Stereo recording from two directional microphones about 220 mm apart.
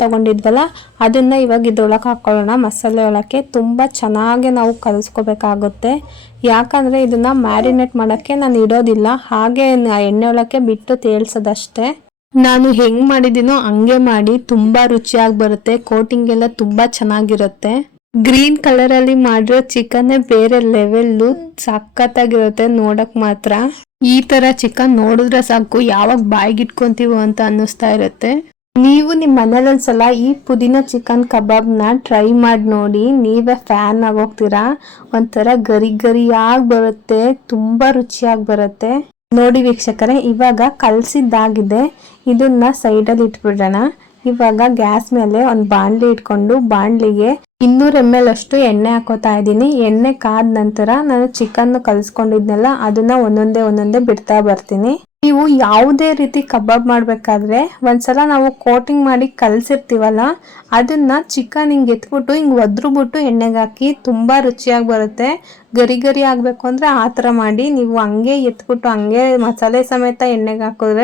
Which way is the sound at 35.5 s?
30° left (ahead or behind).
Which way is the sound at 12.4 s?
40° left (ahead or behind).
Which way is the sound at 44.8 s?
20° left (ahead or behind).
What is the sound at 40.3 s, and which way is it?
Speech, 15° left (ahead or behind).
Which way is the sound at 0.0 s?
25° left (ahead or behind).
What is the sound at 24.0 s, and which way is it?
A woman's voice, 40° left (ahead or behind).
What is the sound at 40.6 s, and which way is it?
Speech, 25° left (ahead or behind).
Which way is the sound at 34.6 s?
10° left (ahead or behind).